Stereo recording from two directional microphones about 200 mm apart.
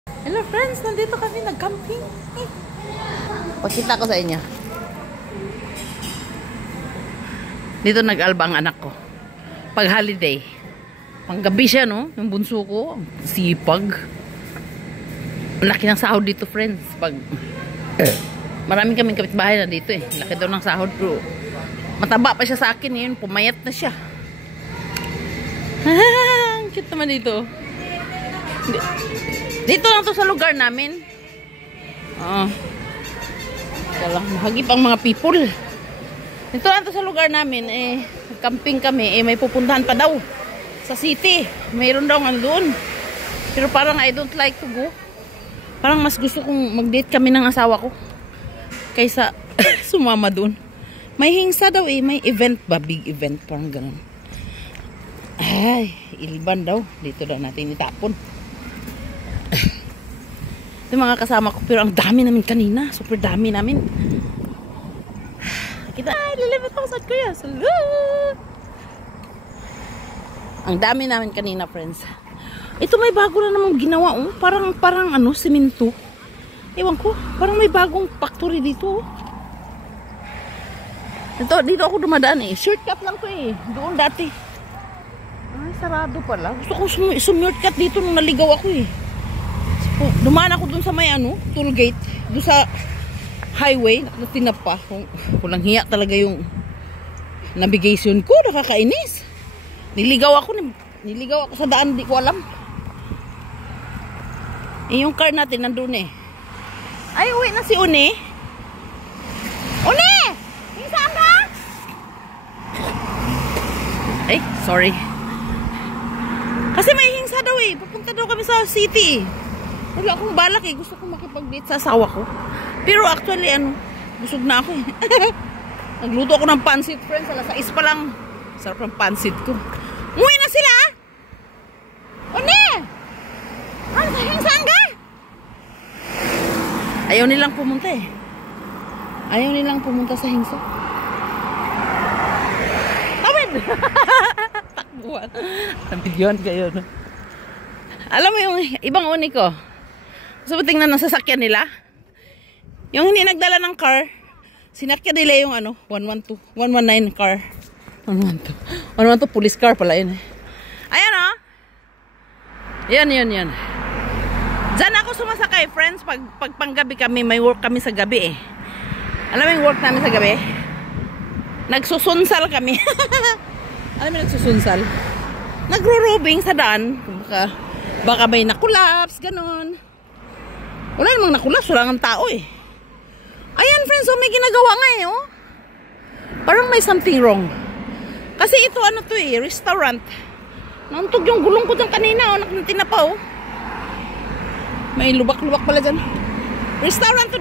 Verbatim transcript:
Hello friends, nandito kami nag-camping. Eh. Pakita ko sa inyo. Dito nag-alba ang anak ko. Pag holiday. Panggabi siya, no? Yung bunso ko. Sipag. Laki ng sahod dito, friends. Pag maraming kaming kapitbahay na dito eh. Laki daw ng sahod. Pero mataba pa siya sa akin. Yun, pumayat na siya. Ang cute naman dito. Dito lang to sa lugar namin. Oh. Kalang mahagip ang mga people. Dito lang to sa lugar namin. Eh, camping kami. Eh, may pupuntahan pa daw. Sa city. Mayroon daw nga doon. Pero parang I don't like to go. Parang mas gusto kong mag-date kami ng asawa ko. Kaysa sumama doon. May hingsa daw eh. May event ba? Big event. Parang ganun. Ay, iliban daw. Dito daw natin itapon. Ito mga kasama ko. Pero ang dami namin kanina. Super dami namin. Kita, ay, lilipit ako sa kuya. Salud! Ang dami namin kanina, friends. Ito may bago na namang ginawa. Oh. Parang, parang ano, semento. Ewan ko. Parang may bagong factory dito. Oh. Ito, dito ako dumadaan eh. Shortcut lang ko eh. Doon dati. Ay, sarado pala. Gusto ko sum sumurtcut dito nung naligaw ako eh. So, dumaan ako dun sa may ano, toll gate. Doon sa highway. Natinap pa. Kulang hiya talaga yung navigation ko. Nakakainis. Niligaw ako. Niligaw ako sa daan. Di ko alam. Eh, yung car natin nandun eh. Ay, uwi na si Une. Une! Saan ka? Ay, sorry. Kasi may hingsa daw eh. Pupunta daw kami sa city eh. Wala akong balak eh. Gusto kong makipag-date sa asawa ko. Pero actually ano, busog na ako eh. Nagluto ako ng pansit, friends. Alas sais pa lang. Sarap ng pansit ko. Umuwi na sila! One! Ano sa hingsaan ka? Ayaw nilang pumunta eh. Ayaw nilang pumunta sa hingsa. Tawid! Takbuhan. Nabidyohan kayo, no? Alam mo yung ibang uni ko? Gusto mo tingnan ng sasakyan nila? Yung hindi nagdala ng car, sinakyan nila yung ano, one one two, one one nine car. one one two. one one two, police car pala yun eh. Ayan o. Oh. Yan, yan, yan. Diyan ako sumasakay, friends. Pag, pag panggabi kami, may work kami sa gabi eh. Alam mo yung work namin sa gabi? Nagsusunsal kami. Alam mo nagsusunsal? Nagro-robing sa daan. Baka, baka may nakulaps, ganun. Wala namang nakulaps, wala ng tao eh. Ayan friends, so may ginagawa nga eh, oh. Parang may something wrong. Kasi ito ano to eh, restaurant. Nauntog yung gulong ko dyan kanina, oh. Naknatin na pa, oh. May lubak-lubak pala dyan. Restaurant to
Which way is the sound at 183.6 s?
40° left (ahead or behind).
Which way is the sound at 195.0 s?
30° left (ahead or behind).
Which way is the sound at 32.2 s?
25° left (ahead or behind).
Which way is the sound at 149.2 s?
5° left (ahead or behind).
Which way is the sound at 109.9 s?
40° left (ahead or behind).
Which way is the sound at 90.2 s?
30° left (ahead or behind).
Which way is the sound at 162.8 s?
Centre (ahead or behind).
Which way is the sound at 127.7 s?
25° left (ahead or behind).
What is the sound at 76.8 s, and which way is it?
Speech, 35° left (ahead or behind).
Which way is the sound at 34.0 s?
25° left (ahead or behind).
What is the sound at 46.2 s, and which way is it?
Speech, 50° left (ahead or behind).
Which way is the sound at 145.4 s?
20° left (ahead or behind).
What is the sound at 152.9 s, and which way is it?
A man's voice, 35° left (ahead or behind).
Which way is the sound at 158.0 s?
20° left (ahead or behind).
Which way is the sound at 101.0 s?
45° left (ahead or behind).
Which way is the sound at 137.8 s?
35° left (ahead or behind).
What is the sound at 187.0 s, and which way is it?
Speech, 10° left (ahead or behind).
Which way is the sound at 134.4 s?
45° left (ahead or behind).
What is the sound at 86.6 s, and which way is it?
Speech, 30° left (ahead or behind).